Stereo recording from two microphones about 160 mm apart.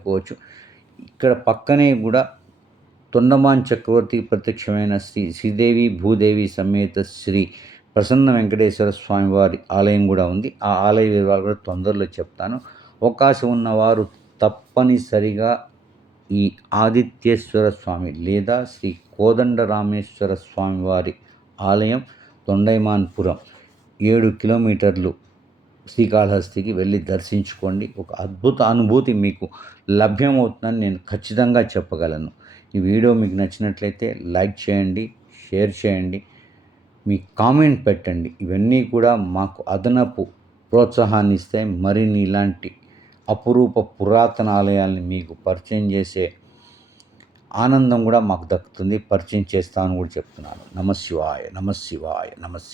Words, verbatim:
చెప్పుకోవచ్చు. ఇక్కడ పక్కనే కూడా తొండమాన్ చక్రవర్తి ప్రత్యక్షమైన శ్రీ శ్రీదేవి భూదేవి సమేత శ్రీ ప్రసన్న వెంకటేశ్వర స్వామి వారి ఆలయం కూడా ఉంది. ఆ ఆలయ వివరాలు కూడా తొందరలో చెప్తాను. అవకాశం ఉన్నవారు తప్పనిసరిగా ఈ ఆదిత్యేశ్వర స్వామి లేదా శ్రీ కోదండరామేశ్వర స్వామి వారి ఆలయం తొండైమాన్పురం ఏడు కిలోమీటర్లు శ్రీకాళహస్తికి వెళ్ళి దర్శించుకోండి. ఒక అద్భుత అనుభూతి మీకు లభ్యమవుతుందని నేను ఖచ్చితంగా చెప్పగలను. ఈ వీడియో మీకు నచ్చినట్లయితే లైక్ చేయండి, షేర్ చేయండి, మీ కామెంట్ పెట్టండి. ఇవన్నీ కూడా మాకు అదనపు ప్రోత్సాహాన్ని ఇస్తాయి. మరిన్ని ఇలాంటి అపురూప పురాతన ఆలయాల్ని మీకు పరిచయం చేసే ఆనందం కూడా మాకు దక్కుతుంది. పరిచయం చేస్తామని కూడా చెప్తున్నాను. నమః శివాయ, నమః శివాయ, నమః శివాయ.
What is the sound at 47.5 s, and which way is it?
Speech, 20° right (ahead or behind).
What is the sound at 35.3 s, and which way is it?
Speech, 20° right (ahead or behind).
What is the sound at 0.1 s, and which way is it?
Speech, 20° right (ahead or behind).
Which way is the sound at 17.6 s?
20° right (ahead or behind).